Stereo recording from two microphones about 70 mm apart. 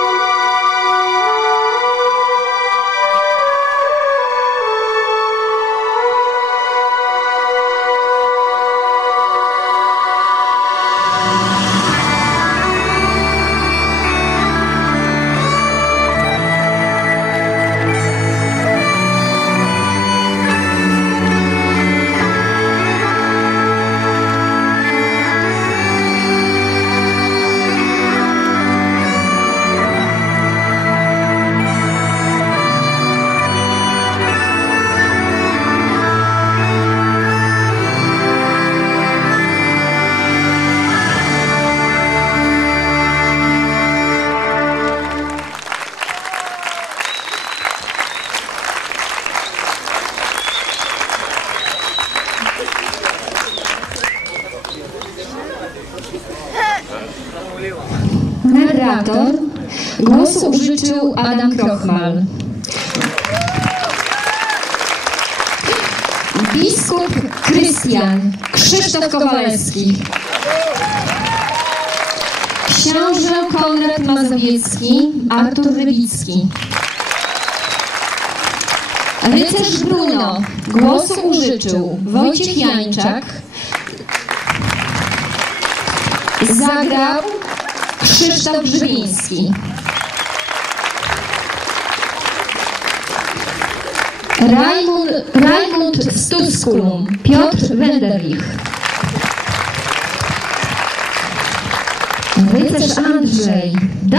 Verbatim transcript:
Narrator głosu użyczył Adam Krochmal. Biskup Krystian Krzysztof Kowalewski. Książę Konrad Mazowiecki Artur Rybicki. Rycerz Bruno głosu użyczył Wojciech Jańczak. Zagrał Krzysztof Grzybiński. Rajmund, Rajmund Stuskulum Piotr Wenderlich. Rycerz Andrzej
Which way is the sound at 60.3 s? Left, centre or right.
Centre.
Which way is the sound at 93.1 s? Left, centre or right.
Centre.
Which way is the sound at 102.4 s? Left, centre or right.
Centre.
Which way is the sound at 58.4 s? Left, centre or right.
Centre.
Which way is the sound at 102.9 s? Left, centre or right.
Centre.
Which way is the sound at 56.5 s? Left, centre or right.
Centre.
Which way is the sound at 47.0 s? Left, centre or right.
Centre.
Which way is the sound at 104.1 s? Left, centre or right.
Left.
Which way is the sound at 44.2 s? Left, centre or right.
Left.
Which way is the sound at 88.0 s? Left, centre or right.
Left.